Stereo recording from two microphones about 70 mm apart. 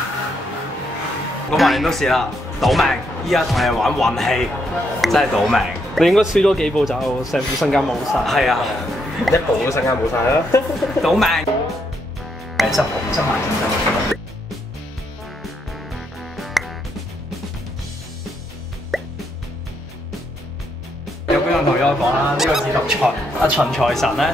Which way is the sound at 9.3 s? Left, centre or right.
Left.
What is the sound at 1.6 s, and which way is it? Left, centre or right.
Speech, centre.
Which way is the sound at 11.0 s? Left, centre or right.
Centre.